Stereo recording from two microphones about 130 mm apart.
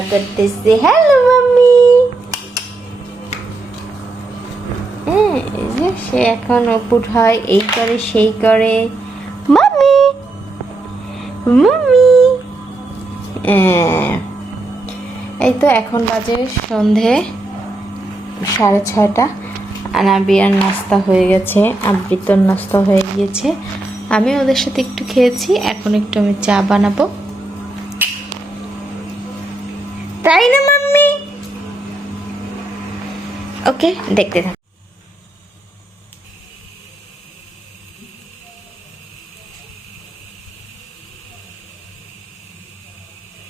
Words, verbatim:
করতেছে hello mummy. হ্যাঁ এই যে সে এখন অপুট হয়, এই করে সেই করে মাম্মি মাম্মি। এই তো এখন বাজে সন্ধে সাড়ে ছয়টা, আনাবিয়ার নাস্তা হয়ে গেছে, আবৃতর নাস্তা হয়ে গিয়েছে, আমি ওদের সাথে একটু খেয়েছি, এখন একটু আমি চা বানাবো, তাই না মাম্মি? ওকে দেখতে থাক।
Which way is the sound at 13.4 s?
15° left (ahead or behind).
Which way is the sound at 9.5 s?
5° left (ahead or behind).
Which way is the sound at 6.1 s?
10° left (ahead or behind).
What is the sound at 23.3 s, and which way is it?
Speech, 5° right (ahead or behind).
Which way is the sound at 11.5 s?
Centre (ahead or behind).